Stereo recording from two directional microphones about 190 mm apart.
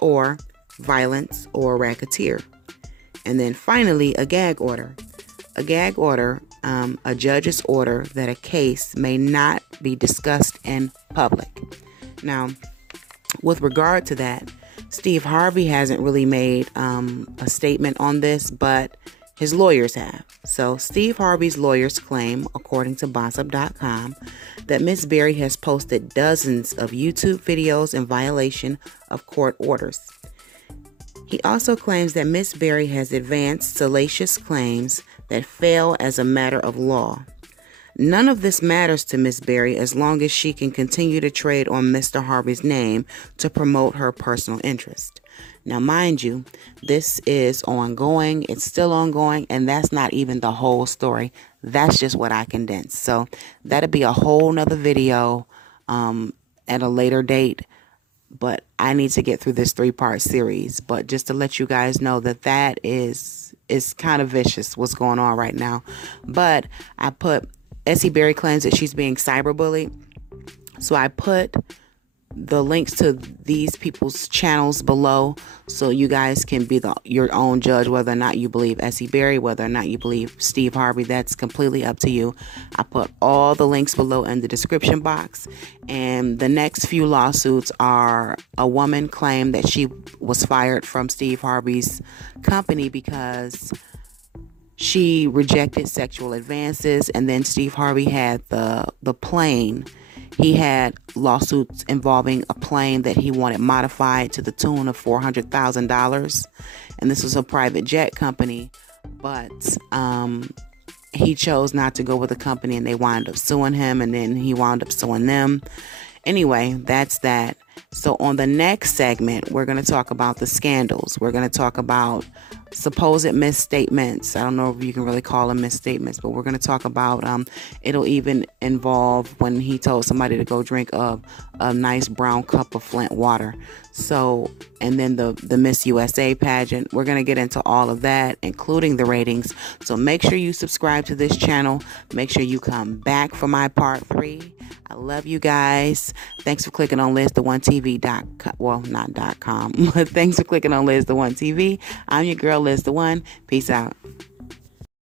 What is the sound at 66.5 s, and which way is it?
Speech, 40° right (ahead or behind).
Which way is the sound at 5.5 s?
45° right (ahead or behind).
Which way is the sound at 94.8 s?
35° right (ahead or behind).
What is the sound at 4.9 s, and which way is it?
Music, centre (ahead or behind).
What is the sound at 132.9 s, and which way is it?
Speech, 45° right (ahead or behind).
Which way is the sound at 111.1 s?
45° right (ahead or behind).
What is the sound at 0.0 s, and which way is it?
Speech, 50° right (ahead or behind).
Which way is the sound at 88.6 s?
40° right (ahead or behind).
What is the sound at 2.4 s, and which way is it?
Music, centre (ahead or behind).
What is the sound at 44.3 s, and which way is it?
Speech, 45° right (ahead or behind).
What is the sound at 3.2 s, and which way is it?
Speech, 45° right (ahead or behind).